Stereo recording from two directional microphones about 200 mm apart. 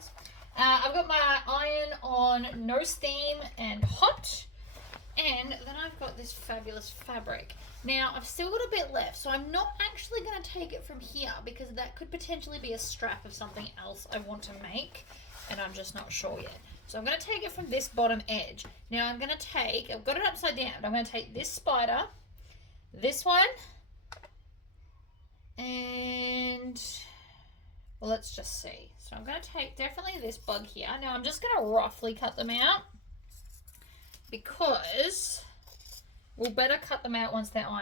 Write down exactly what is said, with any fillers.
Uh, I've got my iron on no steam and hot. And then I've got this fabulous fabric. Now, I've still got a bit left, so I'm not actually going to take it from here because that could potentially be a strap of something else I want to make, and I'm just not sure yet. So I'm going to take it from this bottom edge. Now, I'm going to take, I've got it upside down, but I'm going to take this spider, this one, and, well, let's just see. So I'm going to take definitely this bug here. Now, I'm just going to roughly cut them out, because we'll better cut them out once they're ironed.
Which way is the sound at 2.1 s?
30° left (ahead or behind).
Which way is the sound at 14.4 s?
35° left (ahead or behind).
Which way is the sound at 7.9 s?
35° left (ahead or behind).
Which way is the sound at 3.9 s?
30° left (ahead or behind).